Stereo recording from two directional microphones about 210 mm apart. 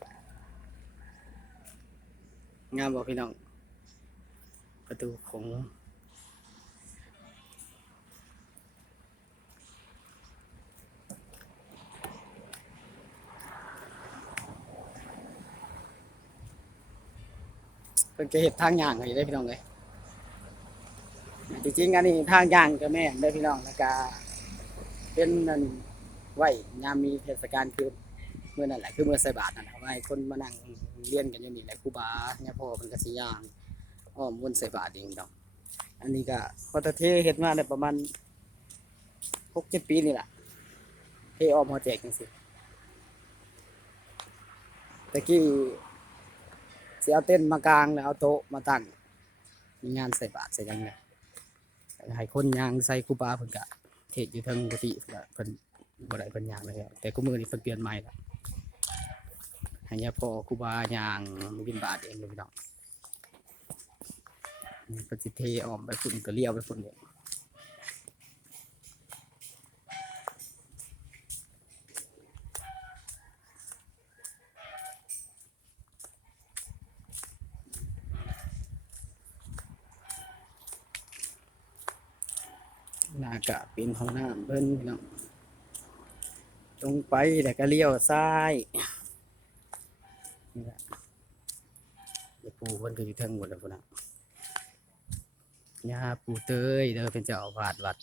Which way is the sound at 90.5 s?
10° right (ahead or behind).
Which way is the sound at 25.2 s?
10° right (ahead or behind).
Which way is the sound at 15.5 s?
50° right (ahead or behind).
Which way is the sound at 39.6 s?
10° right (ahead or behind).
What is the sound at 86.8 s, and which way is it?
Speech, 10° right (ahead or behind).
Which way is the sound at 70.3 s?
15° right (ahead or behind).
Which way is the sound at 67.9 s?
10° right (ahead or behind).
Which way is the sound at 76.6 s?
10° right (ahead or behind).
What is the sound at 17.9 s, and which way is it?
Speech, centre (ahead or behind).